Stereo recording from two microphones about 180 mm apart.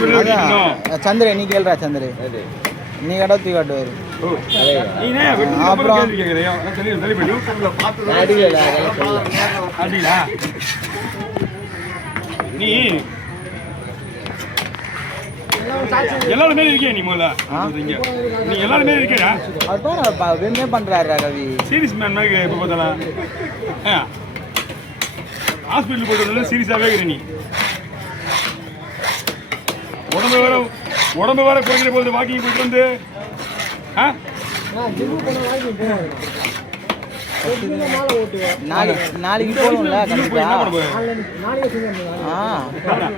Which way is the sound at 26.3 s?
35° right (ahead or behind).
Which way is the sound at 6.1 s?
25° right (ahead or behind).